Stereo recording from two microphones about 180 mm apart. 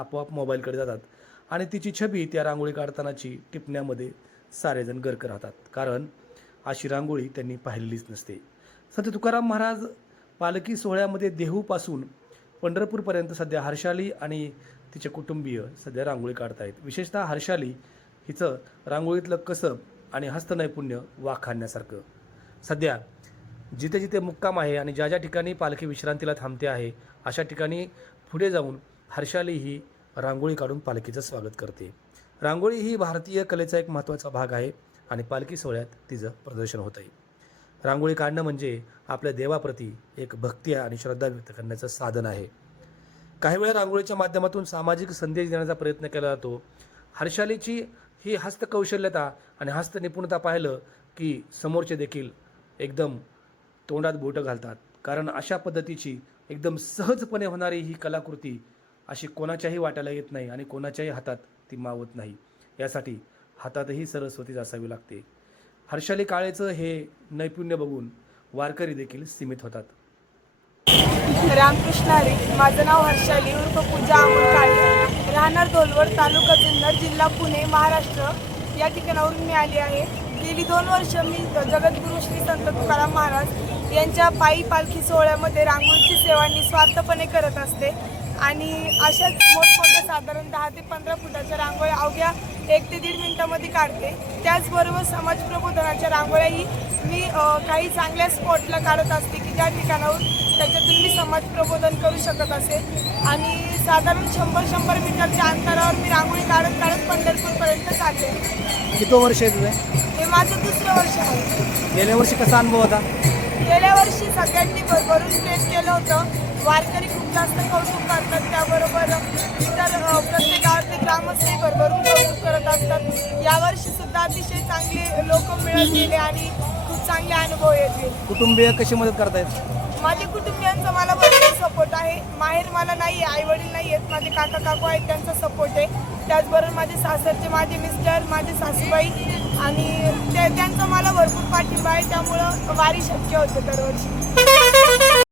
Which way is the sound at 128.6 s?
15° left (ahead or behind).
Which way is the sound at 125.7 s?
Centre (ahead or behind).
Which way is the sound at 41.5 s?
20° left (ahead or behind).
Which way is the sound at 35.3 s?
10° left (ahead or behind).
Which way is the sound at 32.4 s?
15° left (ahead or behind).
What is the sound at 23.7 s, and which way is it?
A man's voice, 20° left (ahead or behind).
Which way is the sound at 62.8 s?
10° left (ahead or behind).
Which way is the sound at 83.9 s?
Centre (ahead or behind).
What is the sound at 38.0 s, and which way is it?
A man's voice, 15° left (ahead or behind).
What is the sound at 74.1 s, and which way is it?
Speech, centre (ahead or behind).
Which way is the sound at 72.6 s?
5° left (ahead or behind).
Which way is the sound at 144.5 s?
10° left (ahead or behind).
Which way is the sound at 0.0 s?
5° left (ahead or behind).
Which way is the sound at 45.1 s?
15° left (ahead or behind).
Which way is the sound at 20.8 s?
5° left (ahead or behind).